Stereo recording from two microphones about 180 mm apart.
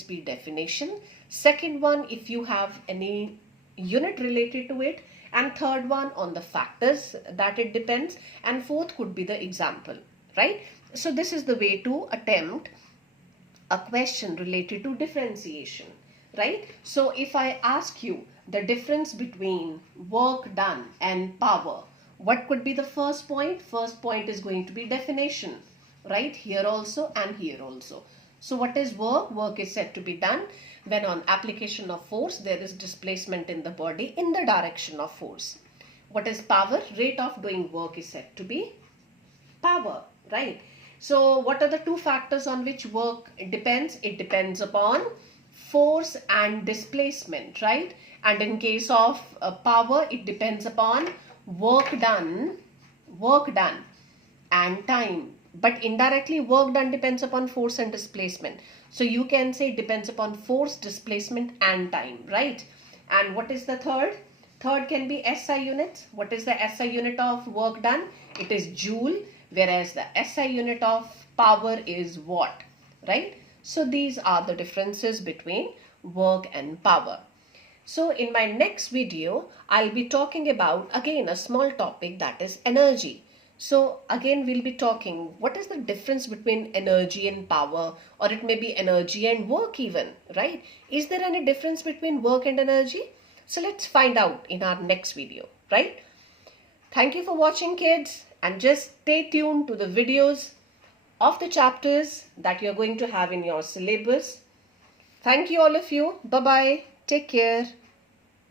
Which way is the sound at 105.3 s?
25° right (ahead or behind).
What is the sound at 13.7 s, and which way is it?
A woman's voice, 20° right (ahead or behind).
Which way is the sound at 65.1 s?
20° right (ahead or behind).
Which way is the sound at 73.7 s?
20° right (ahead or behind).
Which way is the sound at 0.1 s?
25° right (ahead or behind).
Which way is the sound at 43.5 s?
20° right (ahead or behind).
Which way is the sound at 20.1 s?
15° right (ahead or behind).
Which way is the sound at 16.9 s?
20° right (ahead or behind).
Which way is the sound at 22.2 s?
20° right (ahead or behind).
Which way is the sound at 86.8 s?
25° right (ahead or behind).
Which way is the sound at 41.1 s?
15° right (ahead or behind).